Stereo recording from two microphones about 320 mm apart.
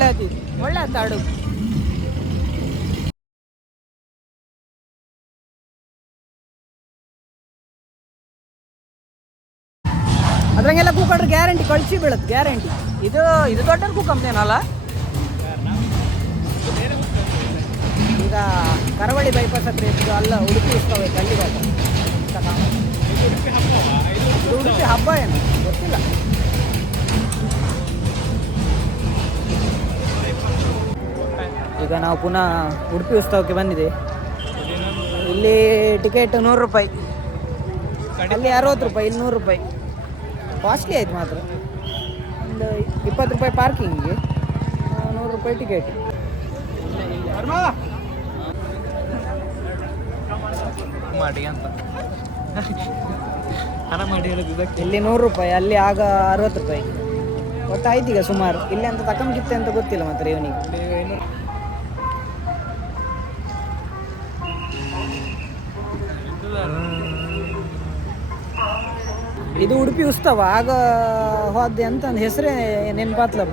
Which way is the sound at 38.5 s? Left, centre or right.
Centre.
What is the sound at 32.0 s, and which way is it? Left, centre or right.
A man's voice, centre.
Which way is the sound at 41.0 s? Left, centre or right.
Centre.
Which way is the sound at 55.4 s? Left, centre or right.
Centre.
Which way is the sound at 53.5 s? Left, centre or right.
Centre.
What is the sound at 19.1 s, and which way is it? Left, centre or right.
Speech, right.